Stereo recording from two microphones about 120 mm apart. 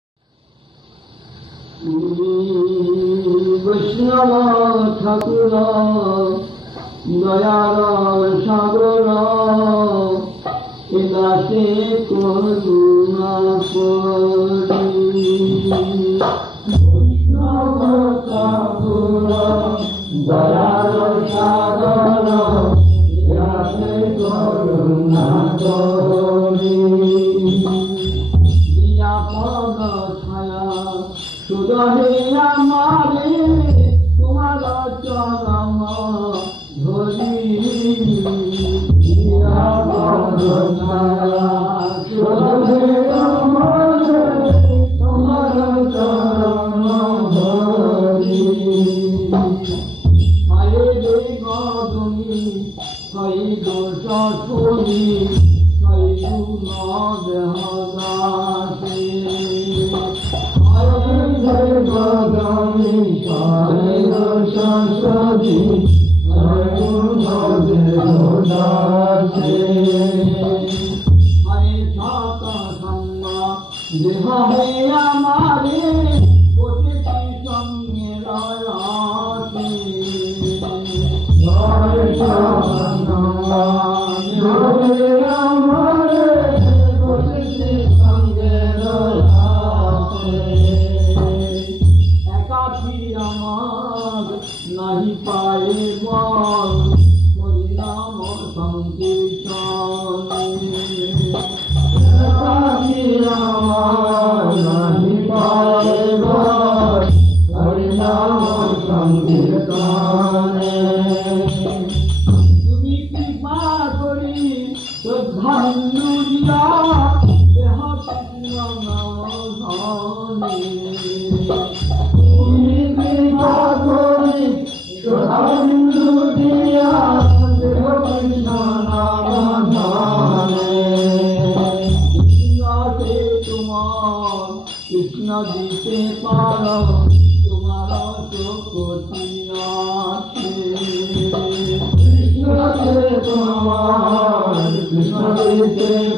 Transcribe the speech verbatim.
বৈষ্ণব ঠাকুর দয়ার সাগর এদাসে করুণা করি। বৈষ্ণব ঠাকুর দয়ার সাগর এদাসে করুণা করি। দিয়া পদ ছায়া সুদহে আমারে তোমার চরণ ধরি। দিয়া পদ ছায়া সুদহে আমারে তোমার চরণ ধরি। হায় রে গদনী হায় দোষ শুনি হায় গুণ দেহদাসে। দেহ আমারে প্রতিটি সঙ্গে নাহি পায়ে বল হরিনাম সংকীর্তন। নাহি পায়ে বল হরিনাম সংকীর্তন। তুমি কৃপা করি শ্রদ্ধাঞ্জু দিয়া দেহ কৃষ্ণ নাম ধনি। তুমি কৃপা করি শ্রদ্ধাঞ্জু দিয়া দেহ কৃষ্ণ নাম ধনি। কৃষ্ণতে তোমার কৃষ্ণ দিতে পারো তোমার শক্তি আছে। কৃষ্ণতে তোমার কৃষ্ণ দিতে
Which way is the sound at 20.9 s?
45° right (ahead or behind).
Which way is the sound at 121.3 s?
45° right (ahead or behind).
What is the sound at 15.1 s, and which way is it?
Music, 50° right (ahead or behind).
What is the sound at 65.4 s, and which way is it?
Music, 55° right (ahead or behind).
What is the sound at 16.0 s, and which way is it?
Music, 35° right (ahead or behind).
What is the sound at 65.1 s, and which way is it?
Music, 40° right (ahead or behind).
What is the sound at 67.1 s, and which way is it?
Music, 45° right (ahead or behind).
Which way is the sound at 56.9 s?
45° right (ahead or behind).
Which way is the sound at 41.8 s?
40° right (ahead or behind).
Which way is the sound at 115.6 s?
40° right (ahead or behind).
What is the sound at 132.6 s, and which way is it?
Music, 45° right (ahead or behind).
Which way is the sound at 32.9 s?
40° right (ahead or behind).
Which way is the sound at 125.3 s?
50° right (ahead or behind).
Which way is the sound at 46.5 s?
50° right (ahead or behind).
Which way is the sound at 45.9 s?
35° right (ahead or behind).